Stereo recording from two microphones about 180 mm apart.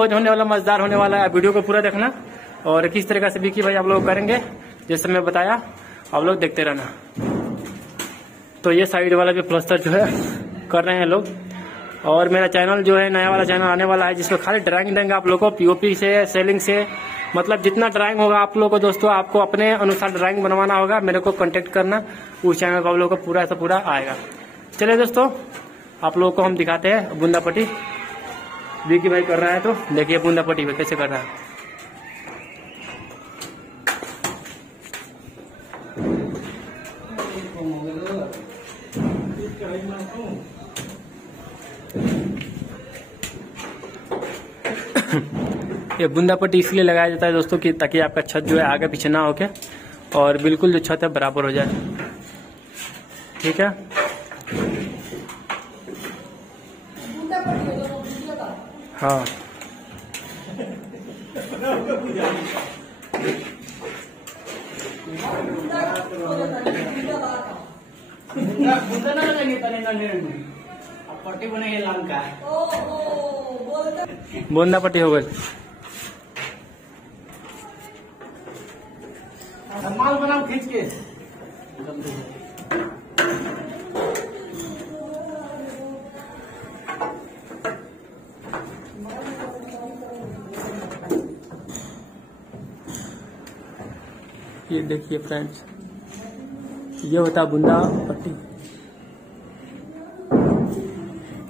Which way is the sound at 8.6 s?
5° left (ahead or behind).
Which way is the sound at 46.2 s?
5° left (ahead or behind).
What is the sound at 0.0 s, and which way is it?
A man's voice, 5° left (ahead or behind).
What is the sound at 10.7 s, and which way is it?
A man's voice, 5° left (ahead or behind).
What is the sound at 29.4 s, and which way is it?
Speech, centre (ahead or behind).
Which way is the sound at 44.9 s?
20° left (ahead or behind).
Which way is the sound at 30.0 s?
10° left (ahead or behind).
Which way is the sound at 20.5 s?
5° left (ahead or behind).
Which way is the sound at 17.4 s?
Centre (ahead or behind).